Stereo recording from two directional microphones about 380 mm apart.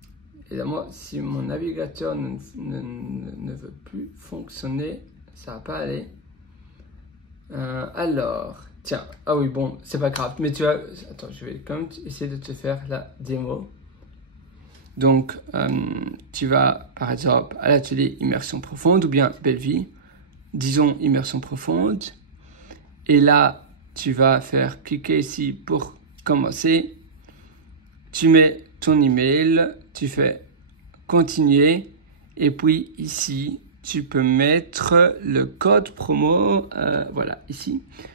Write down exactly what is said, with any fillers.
Évidemment, si mon navigateur ne, ne, ne veut plus fonctionner, ça va pas aller. Euh, alors, tiens, ah oui, bon, c'est pas grave, mais tu vas, attends, je vais quand même essayer de te faire la démo. Donc, euh, tu vas, par exemple, à l'atelier Immersion Profonde ou bien Belle Vie, disons Immersion Profonde, et là, tu vas faire cliquer ici pour commencer, tu mets ton email, tu fais continuer, et puis ici, tu peux mettre le code promo, euh, voilà, ici.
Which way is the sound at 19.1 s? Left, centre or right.
Right.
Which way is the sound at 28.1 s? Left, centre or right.
Right.